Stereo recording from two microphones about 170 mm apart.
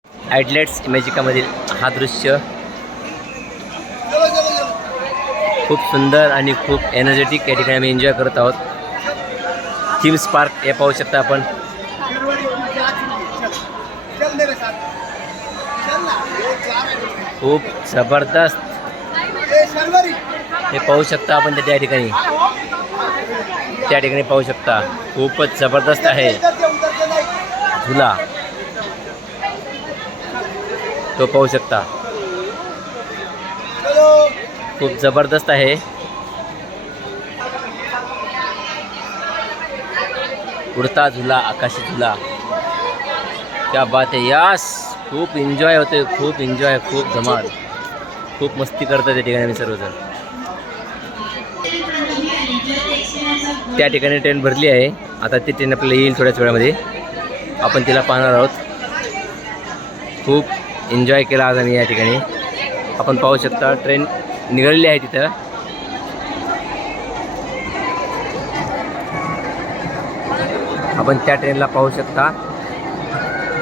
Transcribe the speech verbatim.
ॲडलेट्स इमॅजिकामधील हा दृश्य खूप सुंदर आणि खूप एनर्जेटिक या ठिकाणी आम्ही एन्जॉय करत आहोत. थीम्स पार्क हे पाहू शकता आपण. खूप जबरदस्त हे पाहू शकता आपण त्या ठिकाणी त्या ठिकाणी पाहू शकता. खूपच जबरदस्त आहे झुला, तो पाहू शकता. खूप जबरदस्त आहे. उडता झुला, आकाशी झुला, क्या बात आहे. यास खूप एन्जॉय होते, खूप एन्जॉय, खूप धमाल, खूप मस्ती करतात त्या ठिकाणी सर्वजण. त्या ठिकाणी ट्रेन भरली आहे. आता ती ट्रेन आपल्याला येईल थोड्याच वेळामध्ये, आपण तिला पाहणार आहोत. खूप एन्जॉय केला आज आम्ही या ठिकाणी. आपण पाहू शकता ट्रेन निघालेली आहे तिथं. आपण त्या ट्रेनला पाहू शकता.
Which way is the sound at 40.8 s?
5° left (ahead or behind).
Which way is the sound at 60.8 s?
5° left (ahead or behind).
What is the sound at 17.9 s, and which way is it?
Speech, 5° left (ahead or behind).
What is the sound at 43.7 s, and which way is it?
Speech, 5° right (ahead or behind).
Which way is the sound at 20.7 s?
Centre (ahead or behind).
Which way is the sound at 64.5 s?
15° left (ahead or behind).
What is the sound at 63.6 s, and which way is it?
Speech, 25° left (ahead or behind).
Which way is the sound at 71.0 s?
5° left (ahead or behind).